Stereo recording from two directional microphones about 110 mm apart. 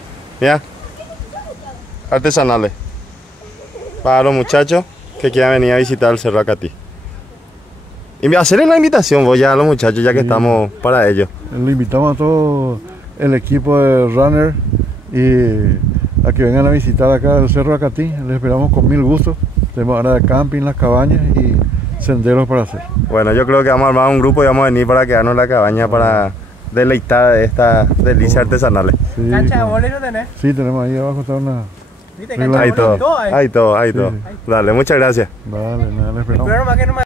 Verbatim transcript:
Mira. Artesanales. Para los muchachos que quieran venir a visitar el Cerro Acatí. Y hacerle la invitación vos ya a los muchachos, ya que sí. estamos para ellos. Le invitamos a todo el equipo de Runner y a que vengan a visitar acá el Cerro Acatí. Les esperamos con mil gustos. Tenemos área de camping, las cabañas y senderos para hacer. Bueno, yo creo que vamos a armar un grupo y vamos a venir para quedarnos en la cabaña para deleitar de estas delicias oh. artesanales. Sí, ¿cancha de vóley no tenés? Sí, tenemos ahí abajo está una... Hay todo, hay todo, hay todo. Dale, muchas gracias. Vale, nada, le esperamos.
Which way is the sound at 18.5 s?
20° right (ahead or behind).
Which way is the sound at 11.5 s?
25° right (ahead or behind).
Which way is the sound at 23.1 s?
20° left (ahead or behind).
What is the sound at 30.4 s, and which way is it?
Speech, 20° right (ahead or behind).